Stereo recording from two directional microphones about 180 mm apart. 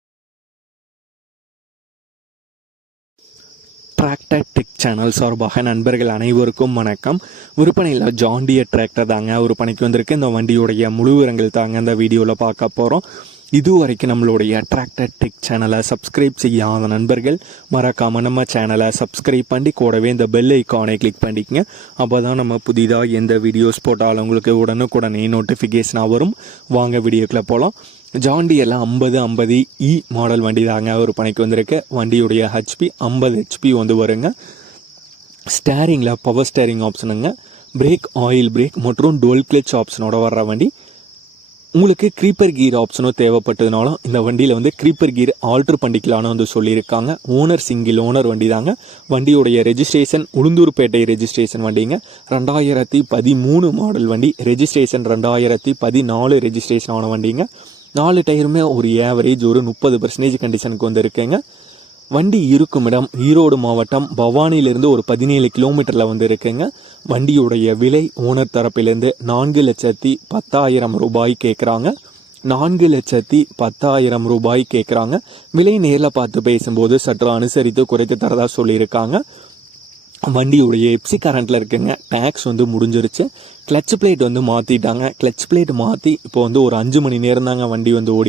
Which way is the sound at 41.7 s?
35° right (ahead or behind).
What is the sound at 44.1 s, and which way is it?
Speech, 40° right (ahead or behind).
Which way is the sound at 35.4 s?
45° right (ahead or behind).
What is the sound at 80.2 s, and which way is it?
Speech, 40° right (ahead or behind).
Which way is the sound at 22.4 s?
90° right.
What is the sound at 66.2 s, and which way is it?
Speech, 35° right (ahead or behind).